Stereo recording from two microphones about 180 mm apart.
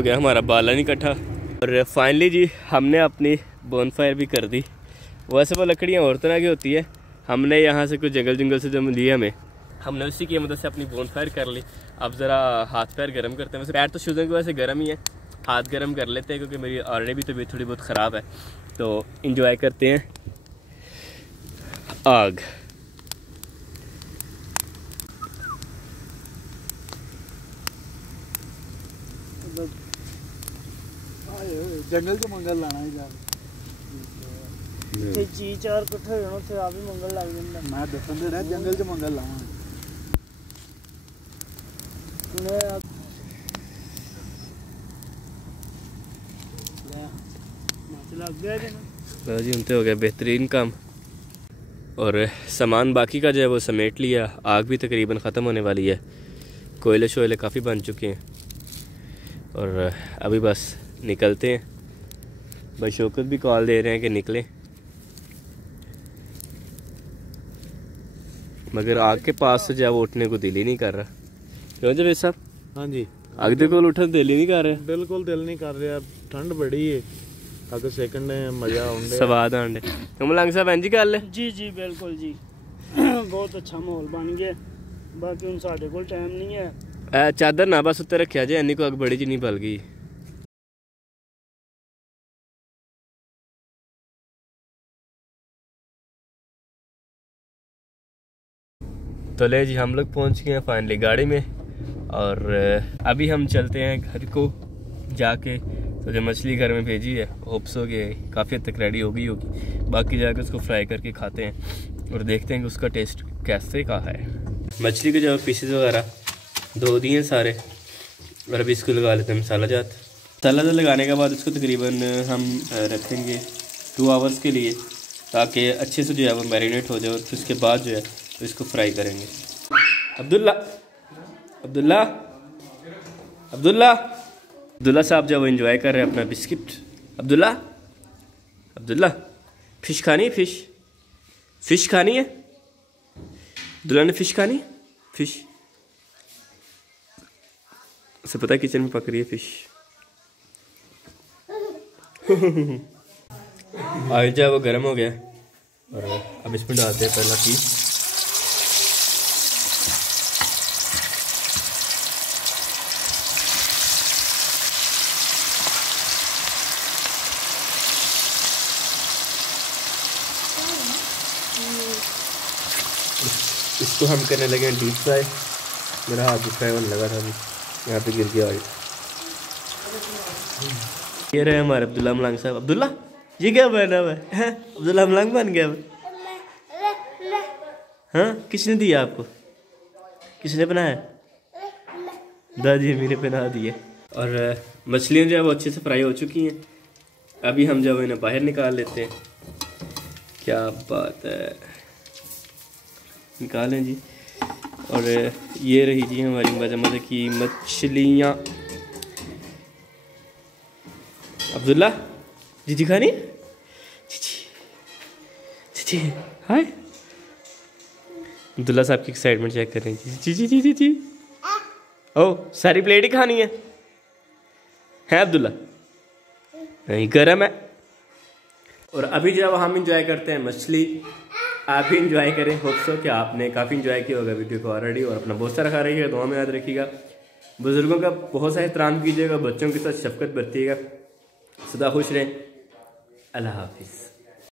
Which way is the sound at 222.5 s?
5° right (ahead or behind).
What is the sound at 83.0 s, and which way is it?
Speech, 25° left (ahead or behind).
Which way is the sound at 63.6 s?
5° right (ahead or behind).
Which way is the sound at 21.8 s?
5° right (ahead or behind).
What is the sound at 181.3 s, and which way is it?
A man's voice, 5° right (ahead or behind).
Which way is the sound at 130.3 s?
5° right (ahead or behind).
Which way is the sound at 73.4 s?
20° right (ahead or behind).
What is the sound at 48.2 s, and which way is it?
Speech, 5° right (ahead or behind).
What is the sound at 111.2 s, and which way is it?
Speech, 10° right (ahead or behind).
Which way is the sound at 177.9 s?
10° left (ahead or behind).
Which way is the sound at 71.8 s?
30° right (ahead or behind).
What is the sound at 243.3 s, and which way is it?
A man's voice, 10° right (ahead or behind).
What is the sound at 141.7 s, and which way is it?
A man's voice, 5° right (ahead or behind).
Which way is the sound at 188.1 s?
5° right (ahead or behind).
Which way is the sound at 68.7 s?
15° right (ahead or behind).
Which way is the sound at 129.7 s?
15° left (ahead or behind).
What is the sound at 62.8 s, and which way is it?
Speech, 25° right (ahead or behind).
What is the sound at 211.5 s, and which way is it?
Speech, centre (ahead or behind).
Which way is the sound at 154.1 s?
5° right (ahead or behind).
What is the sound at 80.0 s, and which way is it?
Speech, 10° left (ahead or behind).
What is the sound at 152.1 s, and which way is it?
Speech, centre (ahead or behind).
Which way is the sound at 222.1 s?
5° right (ahead or behind).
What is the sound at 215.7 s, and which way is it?
A woman's voice, 5° right (ahead or behind).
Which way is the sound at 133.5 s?
5° right (ahead or behind).